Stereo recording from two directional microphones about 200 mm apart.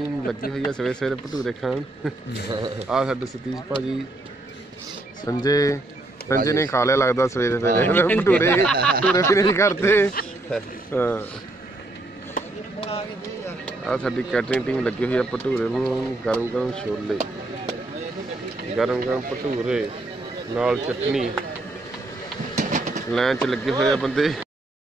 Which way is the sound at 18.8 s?
Centre (ahead or behind).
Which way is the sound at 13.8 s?
5° left (ahead or behind).